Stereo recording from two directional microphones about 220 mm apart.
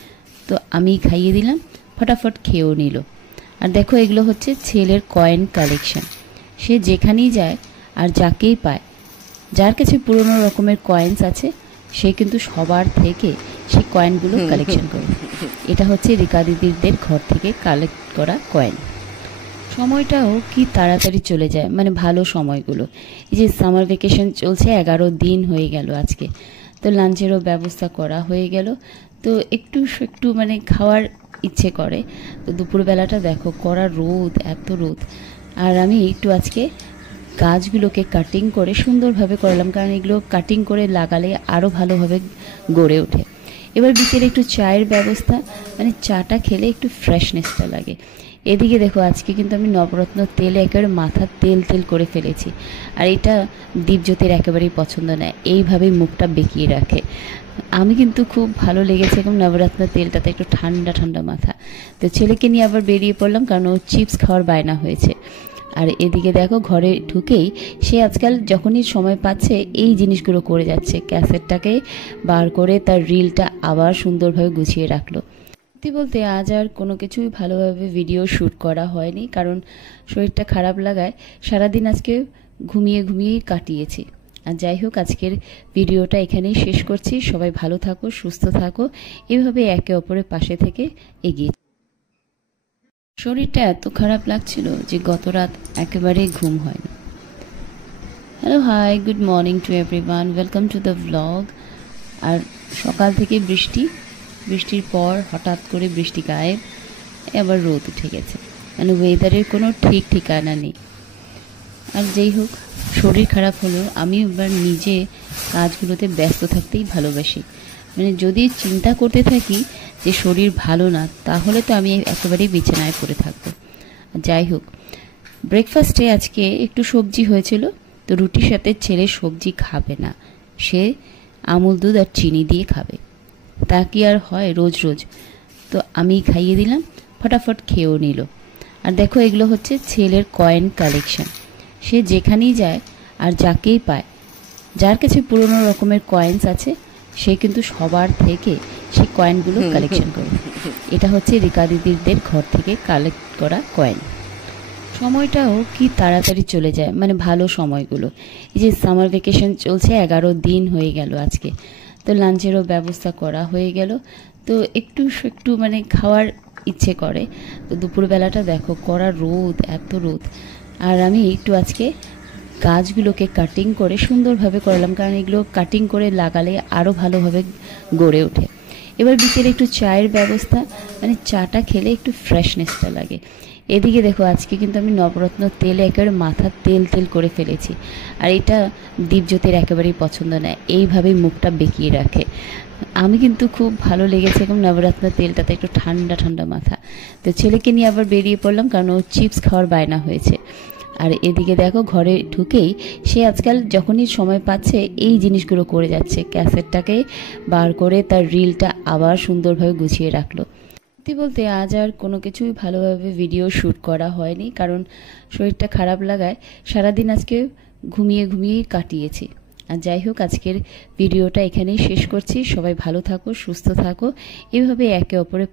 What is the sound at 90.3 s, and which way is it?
Speech, 45° right (ahead or behind).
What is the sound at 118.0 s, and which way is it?
Speech, 40° right (ahead or behind).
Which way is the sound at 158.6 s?
40° right (ahead or behind).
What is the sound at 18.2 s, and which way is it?
Speech, 40° right (ahead or behind).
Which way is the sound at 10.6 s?
45° right (ahead or behind).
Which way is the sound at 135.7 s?
45° right (ahead or behind).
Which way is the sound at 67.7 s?
45° right (ahead or behind).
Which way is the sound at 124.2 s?
45° right (ahead or behind).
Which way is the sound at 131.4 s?
45° right (ahead or behind).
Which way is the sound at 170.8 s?
40° right (ahead or behind).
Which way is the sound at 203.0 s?
45° right (ahead or behind).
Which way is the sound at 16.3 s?
45° right (ahead or behind).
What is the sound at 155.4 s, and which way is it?
Speech, 40° right (ahead or behind).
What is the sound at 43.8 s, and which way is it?
A woman's voice, 40° right (ahead or behind).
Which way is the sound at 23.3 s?
40° right (ahead or behind).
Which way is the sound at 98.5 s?
40° right (ahead or behind).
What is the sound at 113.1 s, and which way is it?
A woman's voice, 45° right (ahead or behind).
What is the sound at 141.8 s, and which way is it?
A woman's voice, 40° right (ahead or behind).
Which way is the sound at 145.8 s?
40° right (ahead or behind).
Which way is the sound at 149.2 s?
45° right (ahead or behind).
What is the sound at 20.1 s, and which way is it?
Speech, 40° right (ahead or behind).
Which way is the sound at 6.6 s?
40° right (ahead or behind).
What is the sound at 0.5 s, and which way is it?
A woman's voice, 45° right (ahead or behind).